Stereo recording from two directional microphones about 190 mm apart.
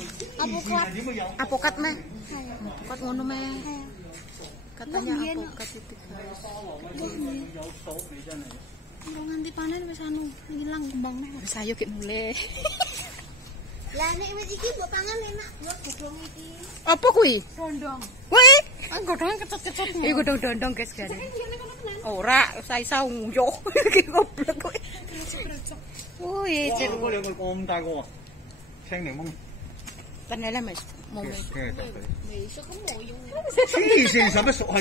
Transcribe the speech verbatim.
Apokat. Apokat mah. Apokat ngono mah. Katanya apokat itu guys. Kalau nganti panen wis anu ngilang kembang meh. Wis ayo ki mulai. Lah nek wis iki mbok pangan enak, mbok godhong iki. Apa kuwi? Dondong. Kuwi? Ah godhong kecet-kecet. Iki godhong dondong guys gare. Ora, sa-isa nguyuh. Iki goblok kuwi. Oh, iki kok lek kom ta kok. Sing ning mong. Kan ala mas. Mau. Wis kok mau yung. Si, si, sampai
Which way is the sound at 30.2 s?
15° left (ahead or behind).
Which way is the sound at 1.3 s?
15° left (ahead or behind).